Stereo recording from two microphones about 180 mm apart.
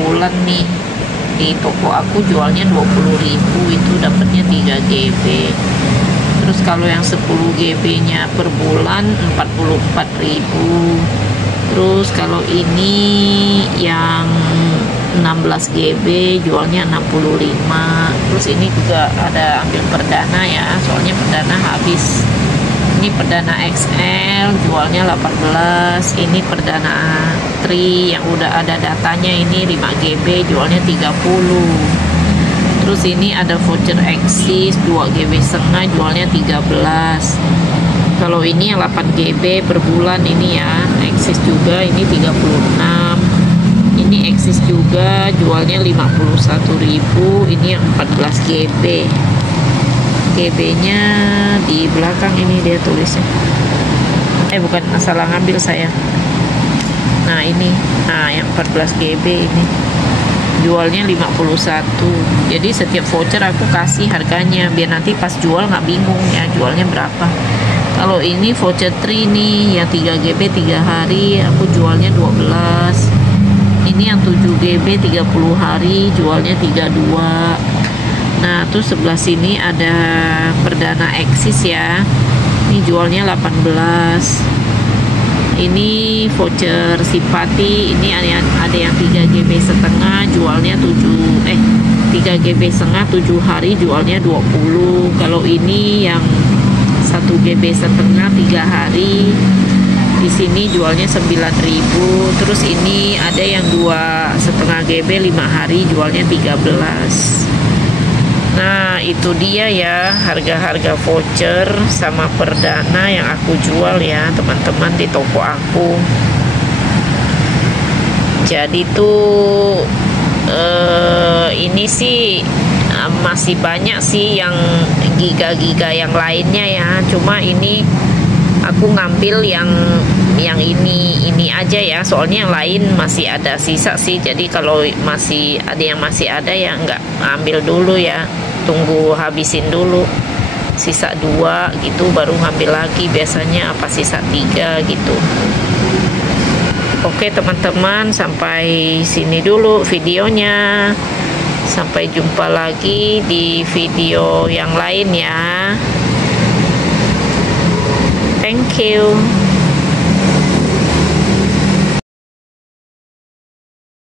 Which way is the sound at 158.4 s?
5° right (ahead or behind).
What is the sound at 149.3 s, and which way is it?
Speech, 10° right (ahead or behind).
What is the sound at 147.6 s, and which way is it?
Speech, 10° right (ahead or behind).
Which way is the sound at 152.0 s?
Centre (ahead or behind).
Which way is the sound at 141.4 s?
5° right (ahead or behind).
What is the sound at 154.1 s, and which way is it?
Speech, centre (ahead or behind).